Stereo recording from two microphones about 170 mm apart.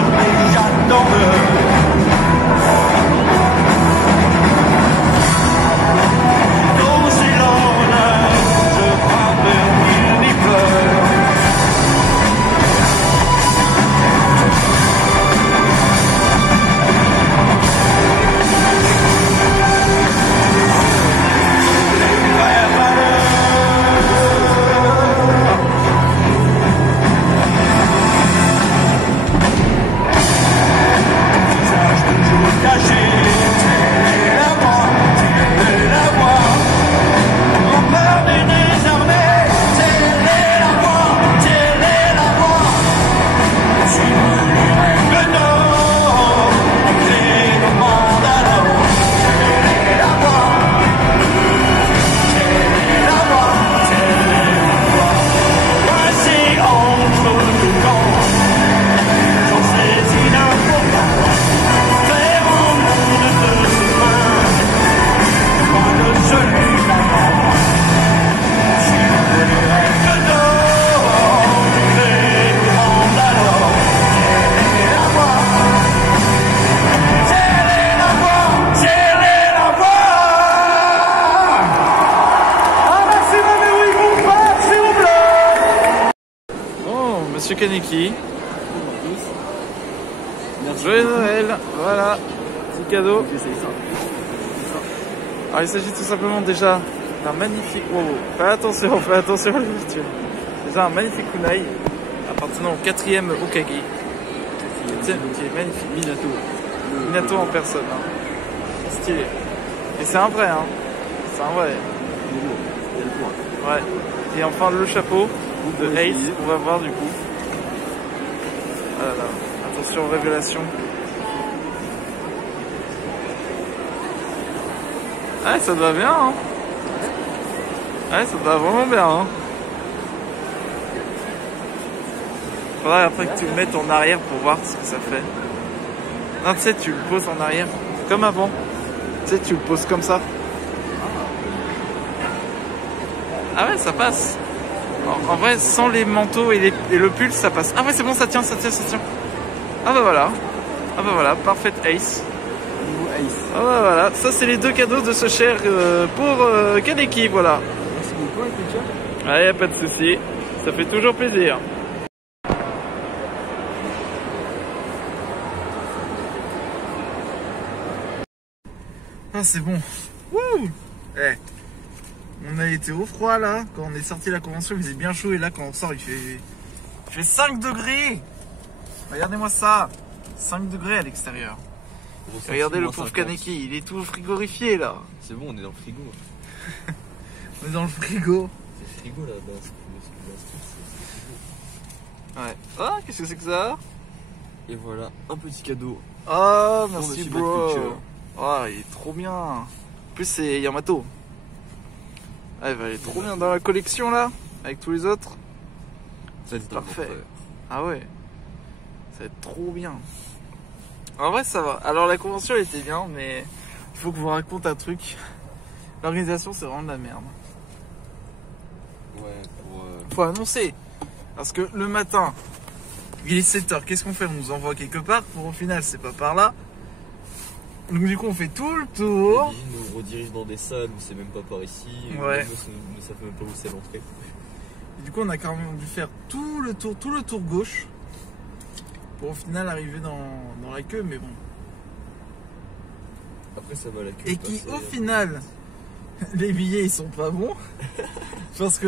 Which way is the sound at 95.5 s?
15° left (ahead or behind).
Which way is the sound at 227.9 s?
5° right (ahead or behind).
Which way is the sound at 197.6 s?
10° left (ahead or behind).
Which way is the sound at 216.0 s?
10° right (ahead or behind).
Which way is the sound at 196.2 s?
Centre (ahead or behind).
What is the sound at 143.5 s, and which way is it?
Speech, 5° left (ahead or behind).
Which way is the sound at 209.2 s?
Centre (ahead or behind).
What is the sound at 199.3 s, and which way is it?
Speech, centre (ahead or behind).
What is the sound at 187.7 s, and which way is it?
Speech, centre (ahead or behind).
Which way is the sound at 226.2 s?
5° left (ahead or behind).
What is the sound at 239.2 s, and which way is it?
Speech, centre (ahead or behind).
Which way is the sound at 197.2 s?
Centre (ahead or behind).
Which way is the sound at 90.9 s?
Centre (ahead or behind).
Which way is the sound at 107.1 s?
10° left (ahead or behind).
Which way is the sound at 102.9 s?
Centre (ahead or behind).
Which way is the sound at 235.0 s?
Centre (ahead or behind).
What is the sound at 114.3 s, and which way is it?
Speech, 10° left (ahead or behind).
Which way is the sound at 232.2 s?
5° left (ahead or behind).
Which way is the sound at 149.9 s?
5° left (ahead or behind).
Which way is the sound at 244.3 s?
Centre (ahead or behind).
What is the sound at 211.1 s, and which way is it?
Speech, centre (ahead or behind).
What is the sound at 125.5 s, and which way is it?
Speech, 5° left (ahead or behind).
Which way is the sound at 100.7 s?
15° left (ahead or behind).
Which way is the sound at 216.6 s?
Centre (ahead or behind).